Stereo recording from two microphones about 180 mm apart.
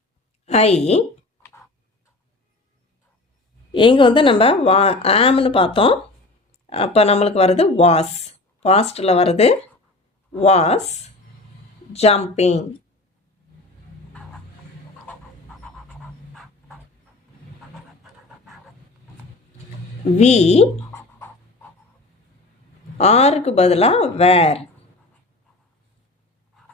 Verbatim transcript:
ஐ இங்கே வந்து நம்ம வா ஆம்னு பார்த்தோம். அப்போ நம்மளுக்கு வருது வாஸ். பாஸ்ட்டில் வருது வாஸ் ஜம்பிங். வி ஆருக்கு பதிலாக வேர்.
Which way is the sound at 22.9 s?
35° left (ahead or behind).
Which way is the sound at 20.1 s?
40° left (ahead or behind).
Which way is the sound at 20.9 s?
15° left (ahead or behind).